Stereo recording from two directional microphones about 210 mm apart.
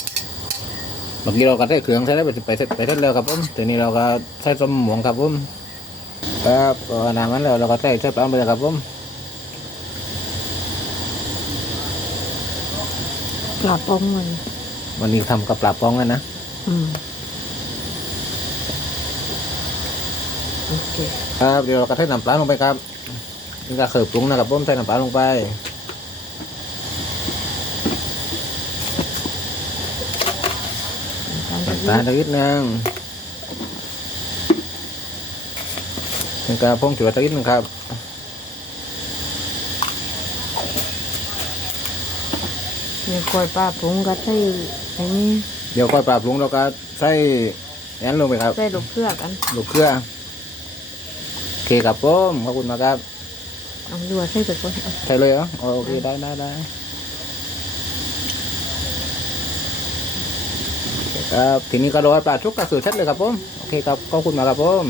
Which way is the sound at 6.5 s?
15° left (ahead or behind).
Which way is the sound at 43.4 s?
15° left (ahead or behind).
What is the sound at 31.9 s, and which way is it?
Speech, 15° left (ahead or behind).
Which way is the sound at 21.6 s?
20° left (ahead or behind).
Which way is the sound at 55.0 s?
20° left (ahead or behind).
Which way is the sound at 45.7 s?
15° left (ahead or behind).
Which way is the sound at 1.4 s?
20° left (ahead or behind).